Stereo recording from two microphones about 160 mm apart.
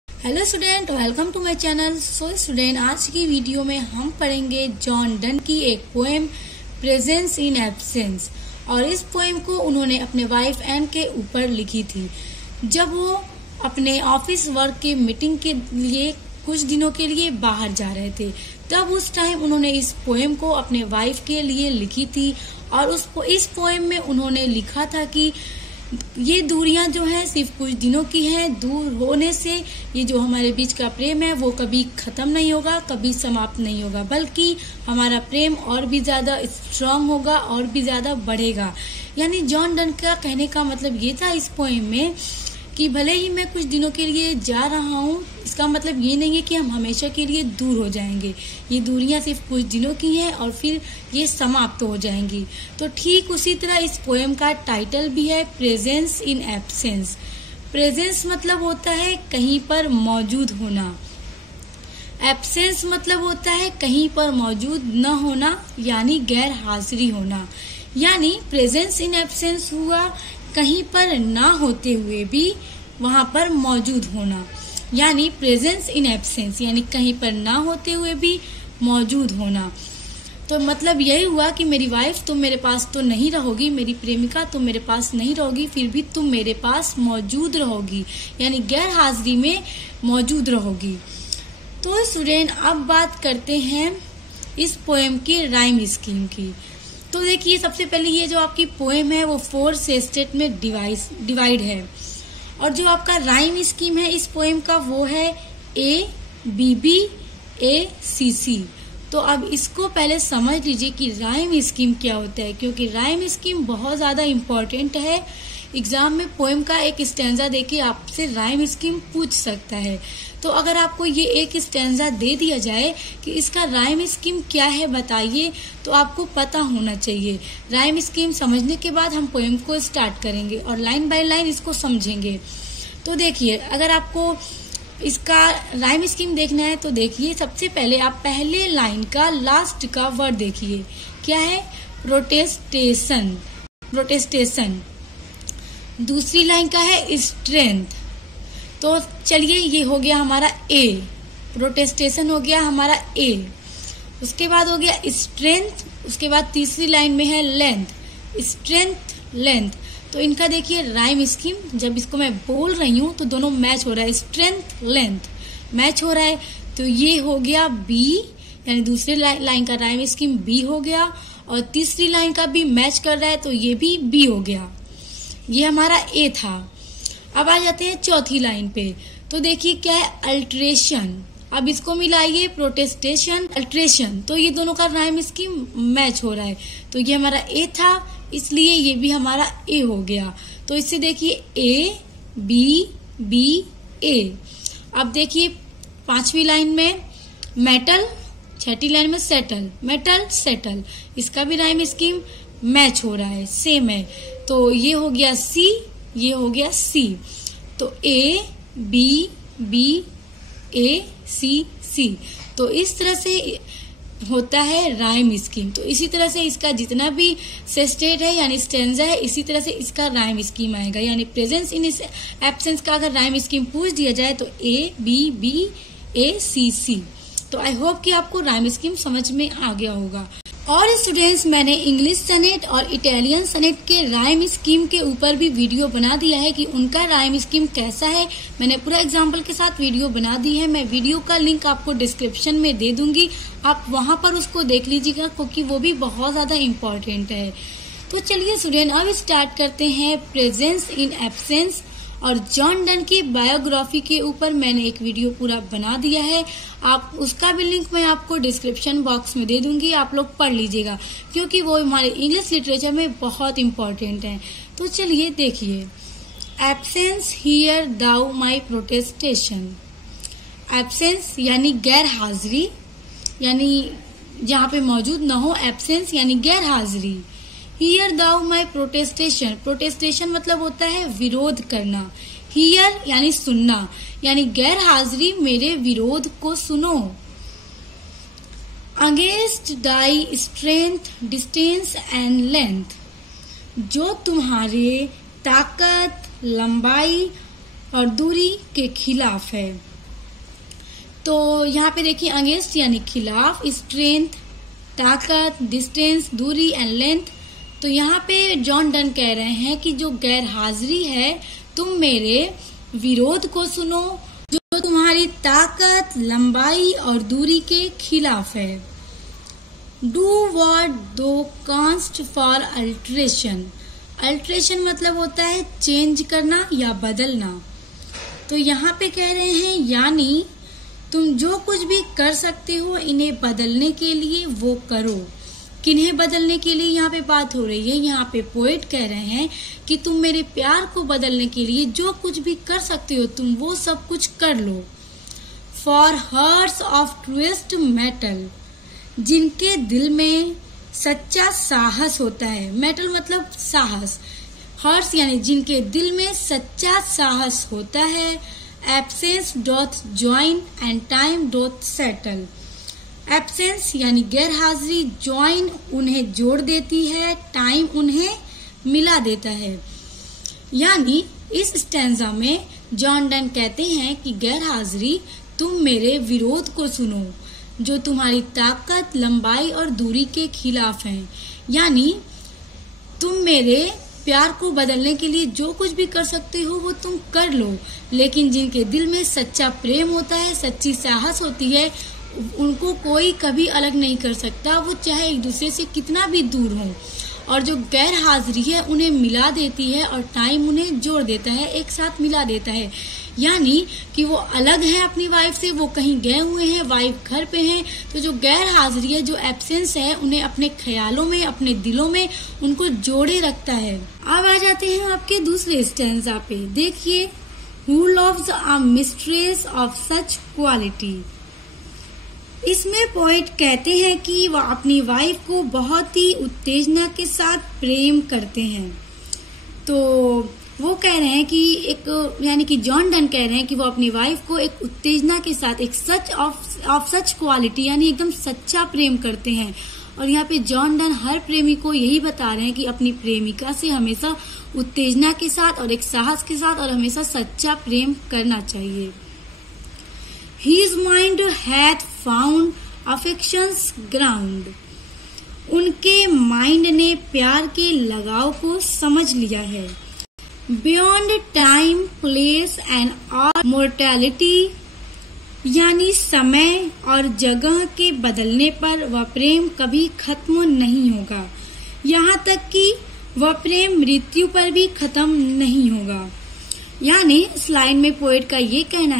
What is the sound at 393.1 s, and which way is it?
Speech, 55° right (ahead or behind).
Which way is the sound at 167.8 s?
60° right (ahead or behind).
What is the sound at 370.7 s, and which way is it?
A woman's voice, 60° right (ahead or behind).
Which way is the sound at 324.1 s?
55° right (ahead or behind).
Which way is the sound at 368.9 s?
60° right (ahead or behind).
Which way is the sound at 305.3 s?
65° right (ahead or behind).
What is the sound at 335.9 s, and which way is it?
Speech, 65° right (ahead or behind).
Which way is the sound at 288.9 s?
55° right (ahead or behind).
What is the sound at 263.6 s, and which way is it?
A woman's voice, 55° right (ahead or behind).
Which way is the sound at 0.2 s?
60° right (ahead or behind).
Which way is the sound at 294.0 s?
60° right (ahead or behind).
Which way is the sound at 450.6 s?
50° right (ahead or behind).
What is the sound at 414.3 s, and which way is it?
A woman's voice, 45° right (ahead or behind).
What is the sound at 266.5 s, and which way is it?
A woman's voice, 45° right (ahead or behind).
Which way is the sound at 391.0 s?
65° right (ahead or behind).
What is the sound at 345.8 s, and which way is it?
Speech, 65° right (ahead or behind).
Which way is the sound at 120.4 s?
55° right (ahead or behind).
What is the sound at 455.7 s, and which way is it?
A woman's voice, 50° right (ahead or behind).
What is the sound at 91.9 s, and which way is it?
A woman's voice, 60° right (ahead or behind).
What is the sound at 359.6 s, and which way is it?
A woman's voice, 65° right (ahead or behind).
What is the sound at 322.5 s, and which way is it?
A woman's voice, 60° right (ahead or behind).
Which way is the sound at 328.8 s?
65° right (ahead or behind).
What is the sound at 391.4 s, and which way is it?
Speech, 50° right (ahead or behind).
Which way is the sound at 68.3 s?
55° right (ahead or behind).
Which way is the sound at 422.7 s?
45° right (ahead or behind).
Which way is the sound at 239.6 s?
55° right (ahead or behind).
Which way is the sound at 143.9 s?
60° right (ahead or behind).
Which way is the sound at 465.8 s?
55° right (ahead or behind).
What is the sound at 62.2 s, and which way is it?
A woman's voice, 55° right (ahead or behind).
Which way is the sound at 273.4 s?
55° right (ahead or behind).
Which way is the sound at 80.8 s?
55° right (ahead or behind).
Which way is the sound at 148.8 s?
60° right (ahead or behind).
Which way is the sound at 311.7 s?
55° right (ahead or behind).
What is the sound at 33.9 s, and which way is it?
A woman's voice, 50° right (ahead or behind).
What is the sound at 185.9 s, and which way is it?
A woman's voice, 60° right (ahead or behind).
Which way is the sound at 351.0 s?
75° right (ahead or behind).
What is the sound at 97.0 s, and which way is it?
A woman's voice, 60° right (ahead or behind).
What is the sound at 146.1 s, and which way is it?
A woman's voice, 55° right (ahead or behind).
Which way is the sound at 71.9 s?
55° right (ahead or behind).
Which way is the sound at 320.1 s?
65° right (ahead or behind).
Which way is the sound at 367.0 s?
65° right (ahead or behind).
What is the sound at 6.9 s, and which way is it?
A woman's voice, 50° right (ahead or behind).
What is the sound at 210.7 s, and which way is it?
A woman's voice, 55° right (ahead or behind).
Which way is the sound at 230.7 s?
50° right (ahead or behind).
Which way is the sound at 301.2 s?
65° right (ahead or behind).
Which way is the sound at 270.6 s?
55° right (ahead or behind).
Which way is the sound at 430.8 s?
45° right (ahead or behind).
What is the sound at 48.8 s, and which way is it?
A woman's voice, 55° right (ahead or behind).